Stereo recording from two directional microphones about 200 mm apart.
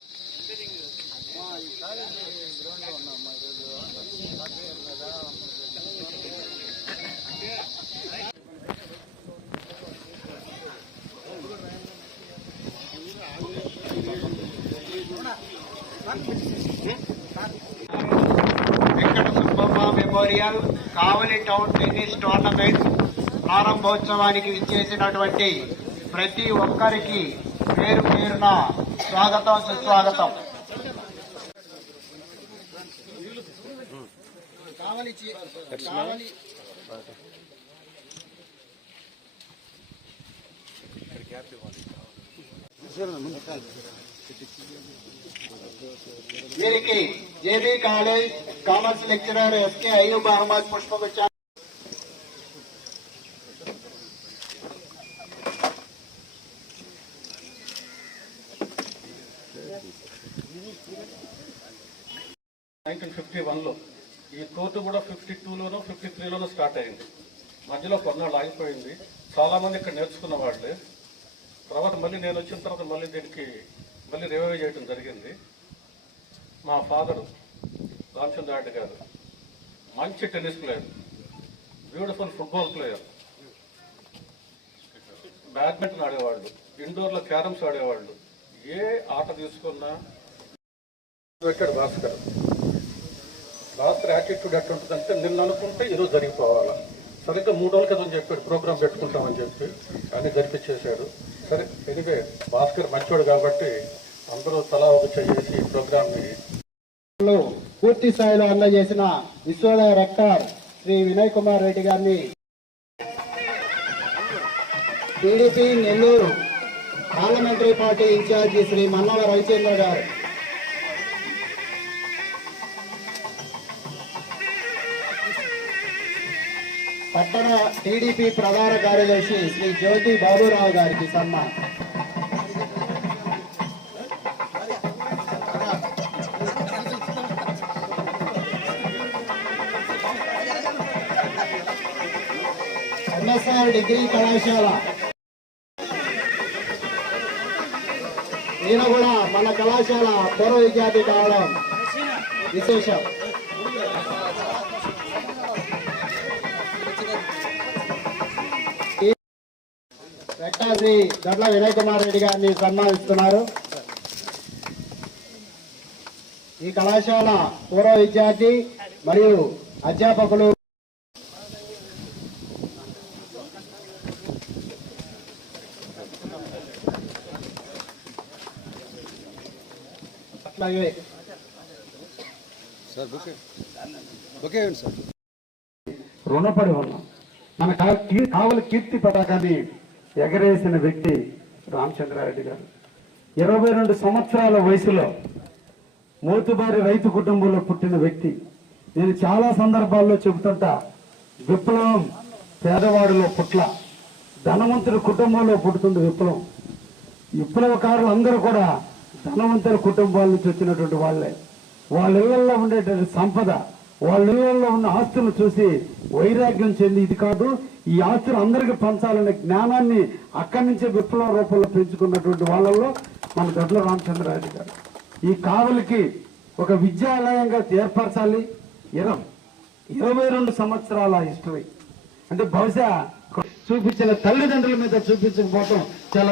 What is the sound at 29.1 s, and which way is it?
A man's voice, 5° left (ahead or behind).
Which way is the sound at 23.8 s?
10° left (ahead or behind).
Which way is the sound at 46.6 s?
25° left (ahead or behind).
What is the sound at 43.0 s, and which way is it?
Speech, 20° left (ahead or behind).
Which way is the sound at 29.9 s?
20° left (ahead or behind).